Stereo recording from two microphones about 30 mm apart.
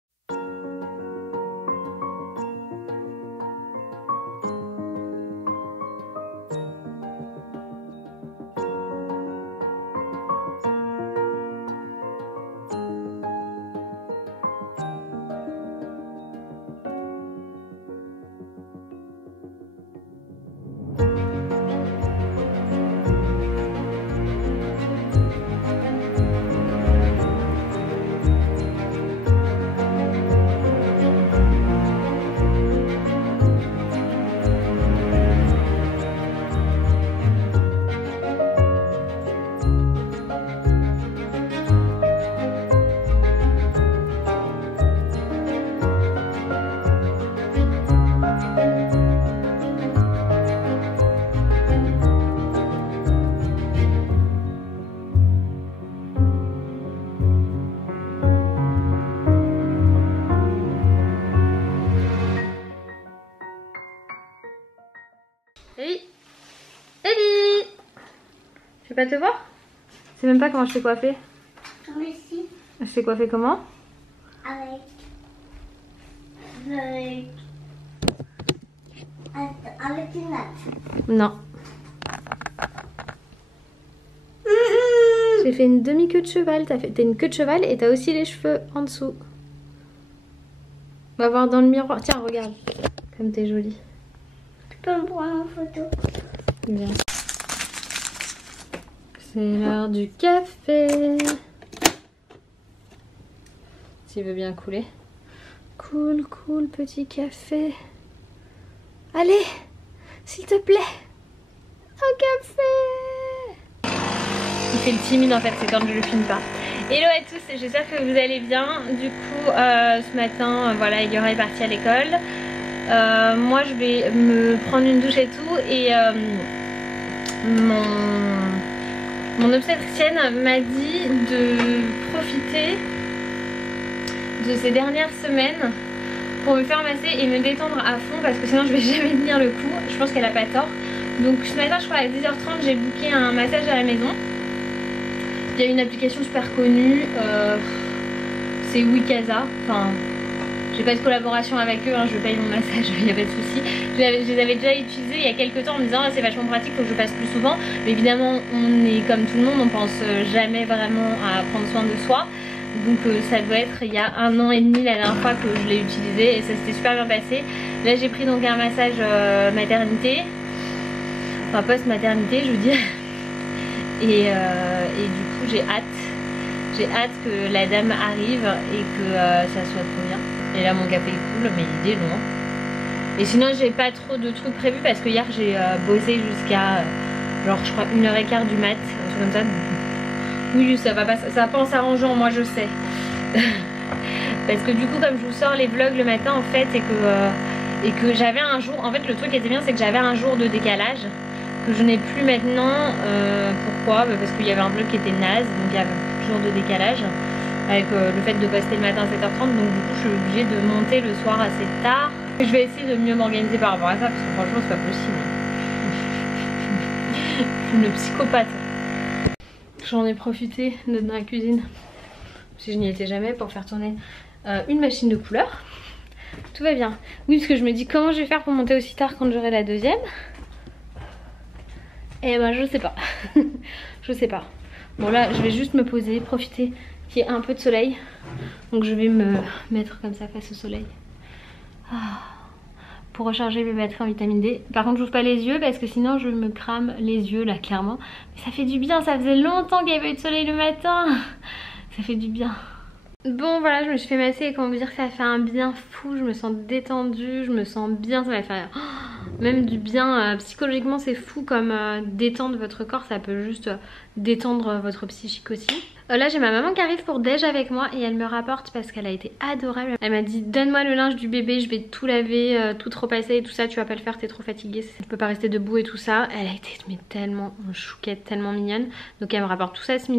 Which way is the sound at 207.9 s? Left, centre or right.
Left.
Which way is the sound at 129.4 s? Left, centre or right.
Centre.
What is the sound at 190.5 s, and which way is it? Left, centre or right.
A woman's voice, centre.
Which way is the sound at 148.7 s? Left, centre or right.
Left.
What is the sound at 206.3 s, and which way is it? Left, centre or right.
Speech, left.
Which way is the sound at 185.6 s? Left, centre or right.
Left.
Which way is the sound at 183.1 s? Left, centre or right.
Centre.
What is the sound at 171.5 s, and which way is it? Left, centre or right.
Speech, left.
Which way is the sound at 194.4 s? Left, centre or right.
Centre.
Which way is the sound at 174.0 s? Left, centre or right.
Left.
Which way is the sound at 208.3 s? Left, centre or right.
Left.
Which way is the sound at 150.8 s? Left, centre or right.
Left.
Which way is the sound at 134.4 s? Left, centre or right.
Left.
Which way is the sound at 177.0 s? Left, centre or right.
Left.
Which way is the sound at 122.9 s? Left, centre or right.
Left.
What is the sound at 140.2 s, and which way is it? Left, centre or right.
A woman's voice, left.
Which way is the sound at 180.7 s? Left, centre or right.
Left.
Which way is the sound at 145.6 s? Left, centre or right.
Left.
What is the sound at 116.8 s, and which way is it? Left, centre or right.
A woman's voice, centre.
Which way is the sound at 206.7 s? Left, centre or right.
Centre.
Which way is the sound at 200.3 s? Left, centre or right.
Left.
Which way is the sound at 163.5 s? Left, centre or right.
Left.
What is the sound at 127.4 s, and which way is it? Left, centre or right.
Music, left.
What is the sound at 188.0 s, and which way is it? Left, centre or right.
Speech, centre.